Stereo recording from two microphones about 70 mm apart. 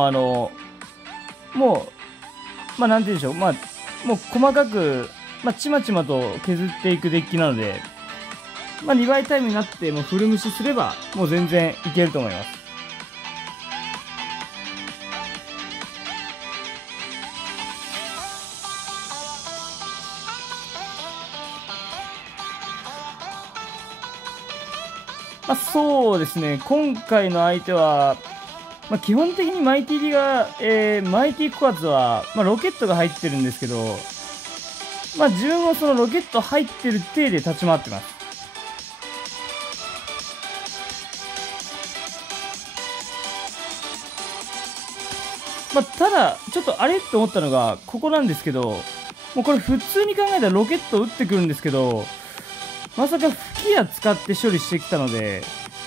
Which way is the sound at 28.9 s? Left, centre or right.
Centre.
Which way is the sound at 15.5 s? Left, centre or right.
Right.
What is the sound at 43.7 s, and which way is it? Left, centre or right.
Music, right.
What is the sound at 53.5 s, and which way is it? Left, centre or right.
Speech, left.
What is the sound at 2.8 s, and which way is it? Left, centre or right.
Speech, left.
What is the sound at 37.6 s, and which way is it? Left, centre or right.
Speech, left.